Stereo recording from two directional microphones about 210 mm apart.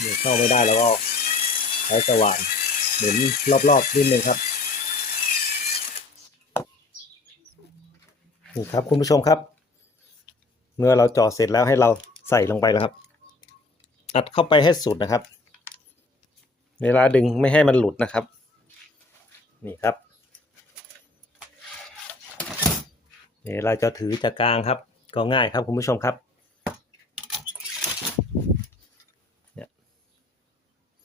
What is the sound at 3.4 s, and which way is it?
Speech, 35° left (ahead or behind).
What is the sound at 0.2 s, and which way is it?
Speech, 40° left (ahead or behind).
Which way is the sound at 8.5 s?
15° left (ahead or behind).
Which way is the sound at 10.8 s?
15° left (ahead or behind).